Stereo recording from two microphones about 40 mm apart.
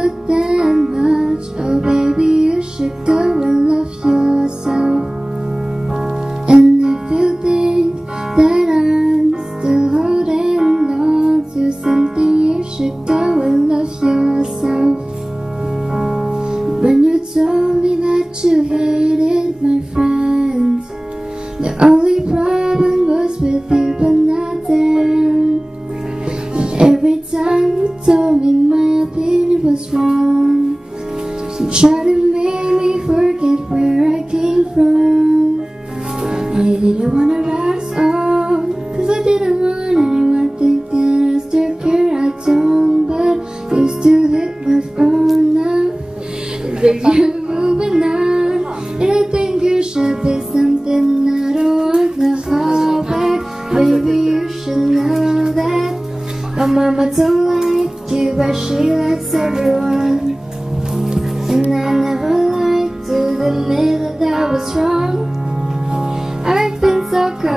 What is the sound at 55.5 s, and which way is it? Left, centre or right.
Music, centre.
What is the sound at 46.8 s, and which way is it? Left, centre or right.
Female singing, right.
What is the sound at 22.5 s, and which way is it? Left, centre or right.
Music, centre.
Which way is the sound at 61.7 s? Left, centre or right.
Centre.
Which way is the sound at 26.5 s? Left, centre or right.
Right.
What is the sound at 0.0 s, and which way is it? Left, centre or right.
Music, right.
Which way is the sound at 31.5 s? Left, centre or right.
Centre.